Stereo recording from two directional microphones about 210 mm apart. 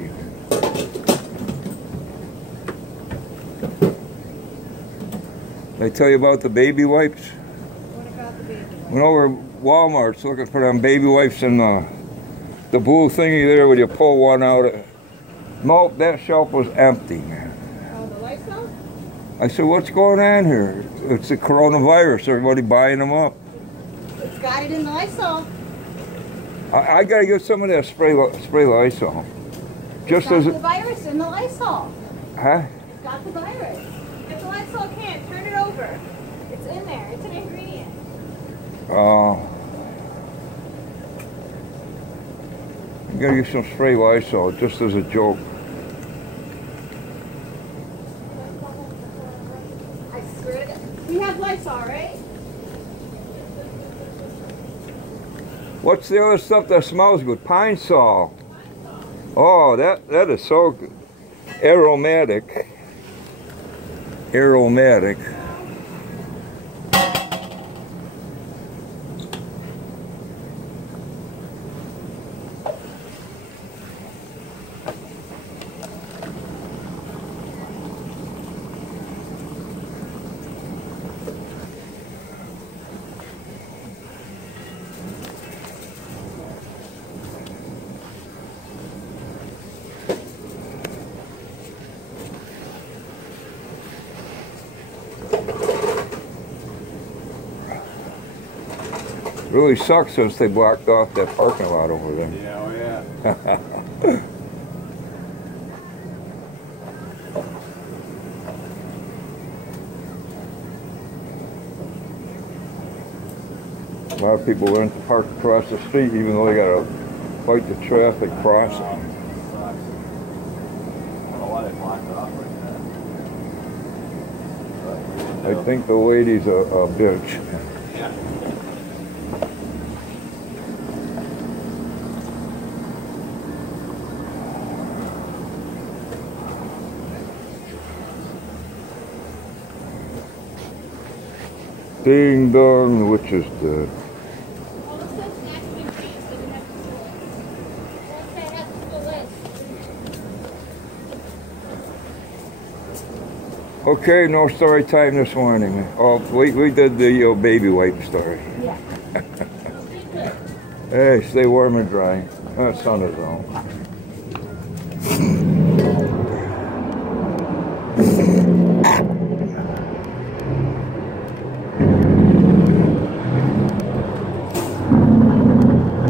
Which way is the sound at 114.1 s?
40° left (ahead or behind).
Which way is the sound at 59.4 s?
45° left (ahead or behind).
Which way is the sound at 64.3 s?
55° left (ahead or behind).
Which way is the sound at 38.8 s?
50° left (ahead or behind).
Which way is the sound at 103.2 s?
50° left (ahead or behind).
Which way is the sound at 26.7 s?
55° left (ahead or behind).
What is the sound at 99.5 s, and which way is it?
Speech, 55° left (ahead or behind).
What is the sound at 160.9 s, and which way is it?
Speech, 50° left (ahead or behind).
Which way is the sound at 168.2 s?
55° left (ahead or behind).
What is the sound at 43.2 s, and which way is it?
A man's voice, 50° left (ahead or behind).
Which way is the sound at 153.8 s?
50° left (ahead or behind).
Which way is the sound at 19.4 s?
55° left (ahead or behind).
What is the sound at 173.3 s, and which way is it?
Vehicle, 35° left (ahead or behind).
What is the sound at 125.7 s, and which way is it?
Speech, 40° left (ahead or behind).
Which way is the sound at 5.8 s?
55° left (ahead or behind).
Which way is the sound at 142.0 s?
50° left (ahead or behind).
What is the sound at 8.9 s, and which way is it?
Speech, 55° left (ahead or behind).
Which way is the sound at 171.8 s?
45° left (ahead or behind).